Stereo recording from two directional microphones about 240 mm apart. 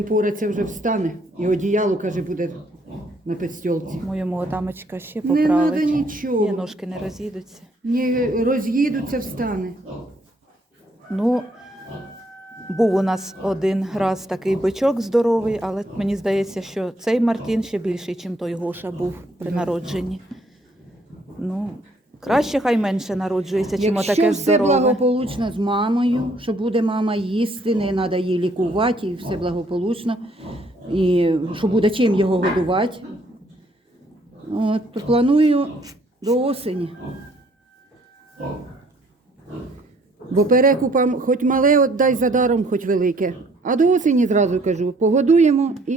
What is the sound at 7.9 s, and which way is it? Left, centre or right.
Speech, right.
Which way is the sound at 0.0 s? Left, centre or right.
Right.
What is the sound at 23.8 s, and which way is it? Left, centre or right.
Speech, right.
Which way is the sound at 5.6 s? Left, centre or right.
Right.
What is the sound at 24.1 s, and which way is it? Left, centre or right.
Speech, centre.